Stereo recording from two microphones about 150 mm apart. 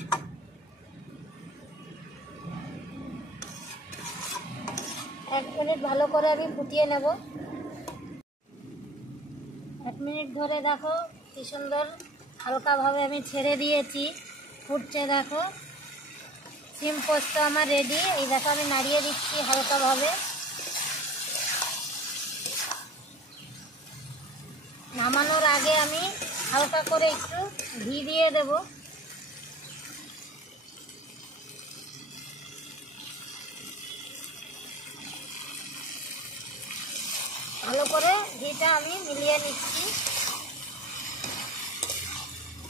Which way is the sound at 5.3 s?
25° left (ahead or behind).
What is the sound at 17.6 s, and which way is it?
Speech, 30° left (ahead or behind).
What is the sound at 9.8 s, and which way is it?
A woman's voice, 30° left (ahead or behind).